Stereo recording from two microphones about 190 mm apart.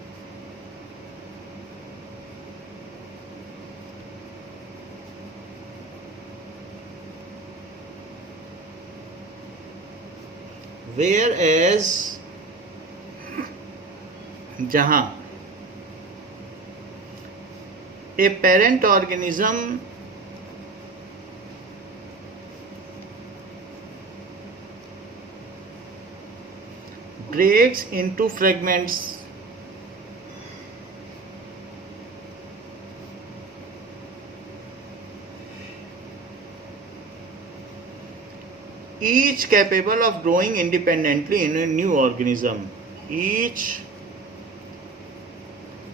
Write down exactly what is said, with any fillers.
whereas जहां a parent organism breaks into fragments each capable of growing independently in a new organism each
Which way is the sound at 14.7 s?
45° right (ahead or behind).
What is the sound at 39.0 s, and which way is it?
Speech, 45° right (ahead or behind).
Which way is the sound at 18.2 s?
45° right (ahead or behind).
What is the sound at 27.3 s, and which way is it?
Speech, 50° right (ahead or behind).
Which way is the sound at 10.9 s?
40° right (ahead or behind).